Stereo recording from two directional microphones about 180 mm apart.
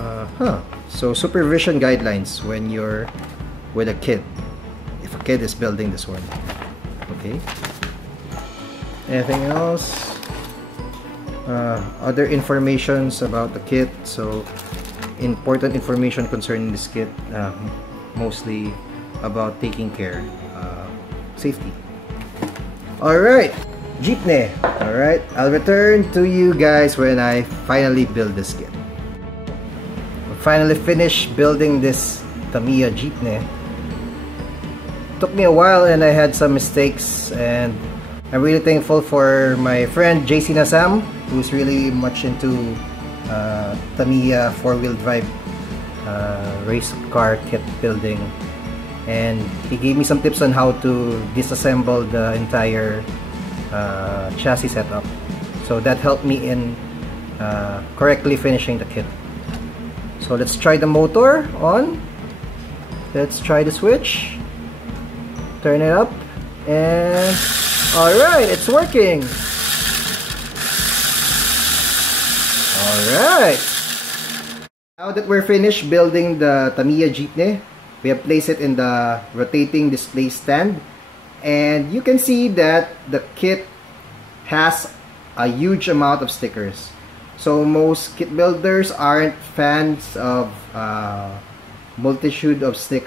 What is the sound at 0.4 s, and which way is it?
Speech, centre (ahead or behind).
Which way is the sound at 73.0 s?
5° left (ahead or behind).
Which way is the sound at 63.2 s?
10° left (ahead or behind).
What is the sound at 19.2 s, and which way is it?
Speech, 5° left (ahead or behind).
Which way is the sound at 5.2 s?
Centre (ahead or behind).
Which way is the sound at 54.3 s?
10° left (ahead or behind).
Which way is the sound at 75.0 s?
5° left (ahead or behind).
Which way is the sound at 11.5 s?
15° left (ahead or behind).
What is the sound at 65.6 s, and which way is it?
Speech, 10° left (ahead or behind).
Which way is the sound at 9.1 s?
5° left (ahead or behind).